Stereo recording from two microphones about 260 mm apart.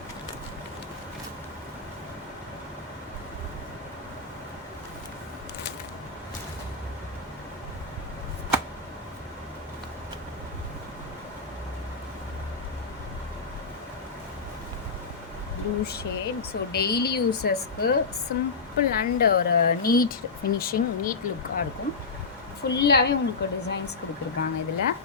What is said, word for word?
blue shade. So daily users ku simple and ஒரு neat finishing neat look ஆ இருக்கும். ஃபுல்லாவே உங்களுக்கு டிசைன்ஸ் கொடுத்திருக்காங்க இதுல.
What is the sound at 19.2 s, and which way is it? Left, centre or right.
Speech, left.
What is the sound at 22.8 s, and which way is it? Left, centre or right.
Speech, left.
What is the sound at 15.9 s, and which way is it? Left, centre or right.
Speech, left.